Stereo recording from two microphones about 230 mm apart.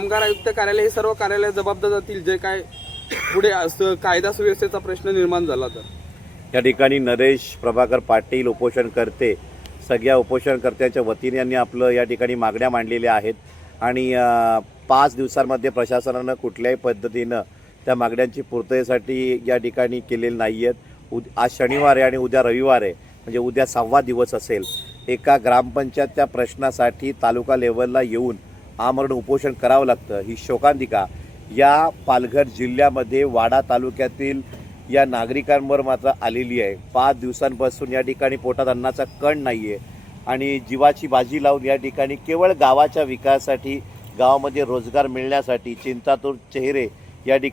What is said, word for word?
कामगार आयुक्त कार्यालय हे सर्व कार्यालय जबाबदार जातील जे काय पुढे कायदा सुव्यवस्थेचा प्रश्न निर्माण झाला तर? या ठिकाणी नरेश प्रभाकर पाटील उपोषणकर्ते सगळ्या उपोषणकर्त्यांच्या वतीने यांनी आपलं या ठिकाणी मागण्या मांडलेल्या आहेत आणि पाच दिवसांमध्ये प्रशासनानं कुठल्याही पद्धतीनं त्या मागण्यांची पूर्ततेसाठी या ठिकाणी केलेली नाही आहेत. उद आज शनिवार आहे आणि उद्या रविवार आहे, म्हणजे उद्या सहावा दिवस असेल. एका ग्रामपंचायतच्या प्रश्नासाठी तालुका लेवलला येऊन आमरण उपोषण करावं लागतं ही शोकांतिका या पालघर जिल्ह्यामध्ये वाडा तालुक्यातील या नागरिकांवर मात्र आलेली आहे. पाच दिवसांपासून या ठिकाणी पोटात अन्नाचा कण नाही आहे आणि जीवाची बाजी लावून या ठिकाणी केवळ गावाच्या विकासासाठी, गावामध्ये रोजगार मिळण्यासाठी चिंतातूर चेहरे या ठिकाणी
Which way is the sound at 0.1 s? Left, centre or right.
Centre.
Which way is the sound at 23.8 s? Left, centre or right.
Centre.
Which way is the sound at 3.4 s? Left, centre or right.
Centre.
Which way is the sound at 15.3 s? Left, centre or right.
Centre.